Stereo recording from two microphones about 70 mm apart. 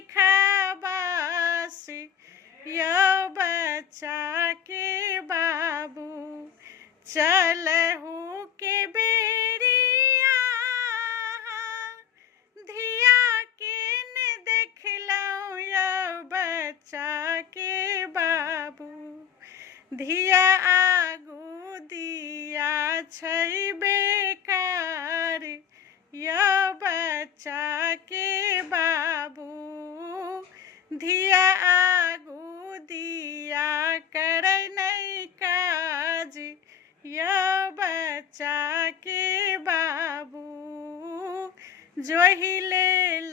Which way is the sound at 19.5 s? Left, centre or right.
Right.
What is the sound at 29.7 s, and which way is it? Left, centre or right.
Humming, right.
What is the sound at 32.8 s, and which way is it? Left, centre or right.
Female singing, right.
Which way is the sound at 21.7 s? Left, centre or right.
Right.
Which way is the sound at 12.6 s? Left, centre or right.
Right.